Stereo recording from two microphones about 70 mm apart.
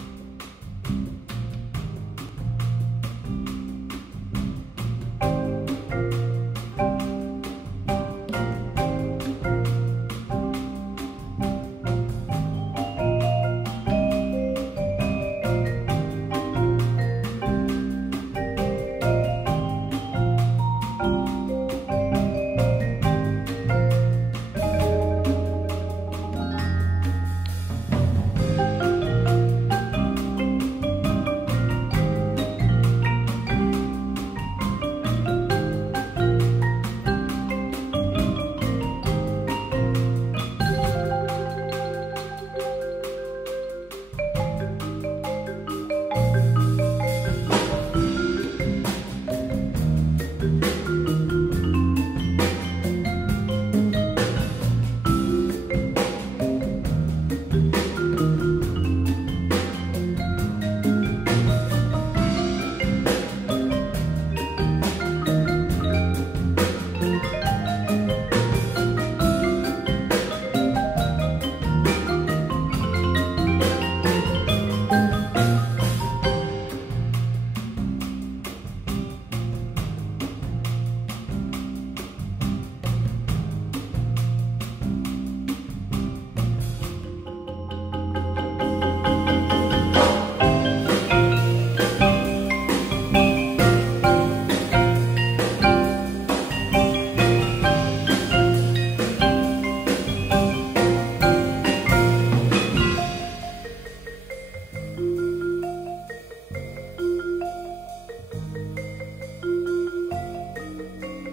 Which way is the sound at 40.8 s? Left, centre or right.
Left.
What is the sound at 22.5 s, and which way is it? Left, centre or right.
Music, left.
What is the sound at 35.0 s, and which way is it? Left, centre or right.
Music, left.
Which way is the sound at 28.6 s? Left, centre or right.
Left.